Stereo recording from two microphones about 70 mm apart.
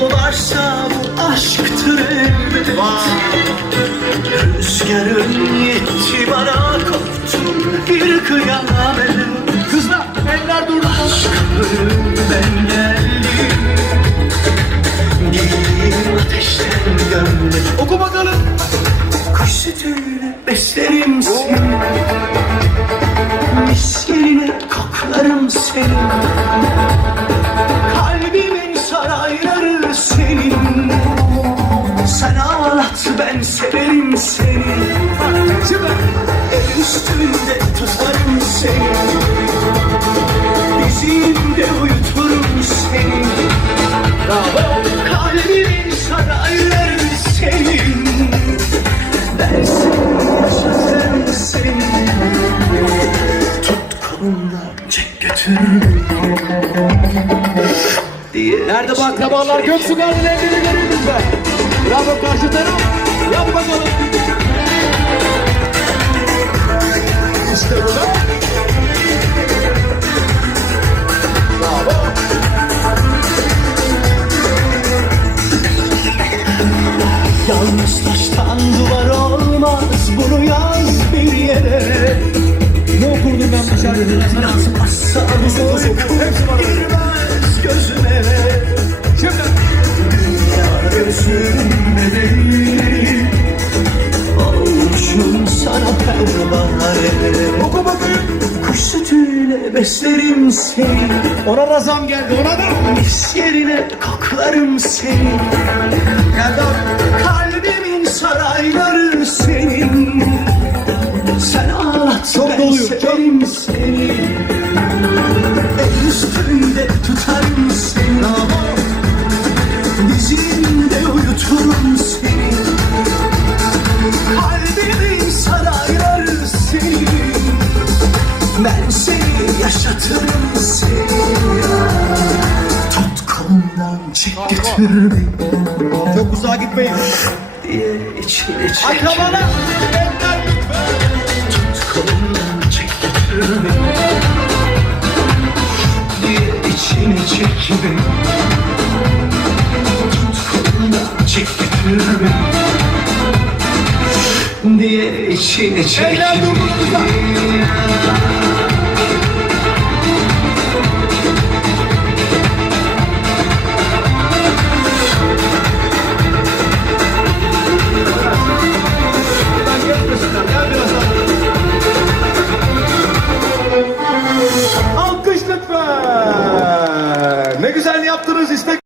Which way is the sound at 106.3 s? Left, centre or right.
Left.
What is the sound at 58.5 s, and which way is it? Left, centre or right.
A man's voice, centre.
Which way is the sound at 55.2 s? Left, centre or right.
Left.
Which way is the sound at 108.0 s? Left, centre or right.
Left.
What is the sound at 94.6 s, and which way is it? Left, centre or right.
Music, left.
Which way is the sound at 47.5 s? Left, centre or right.
Left.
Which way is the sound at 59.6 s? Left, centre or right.
Left.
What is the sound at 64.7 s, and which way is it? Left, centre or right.
Music, left.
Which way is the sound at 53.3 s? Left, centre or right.
Left.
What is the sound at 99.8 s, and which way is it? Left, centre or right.
Music, left.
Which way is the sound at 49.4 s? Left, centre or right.
Left.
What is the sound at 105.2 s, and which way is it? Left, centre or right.
Music, left.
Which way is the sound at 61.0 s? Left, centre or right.
Left.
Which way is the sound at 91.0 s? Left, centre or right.
Left.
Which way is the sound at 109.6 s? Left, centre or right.
Left.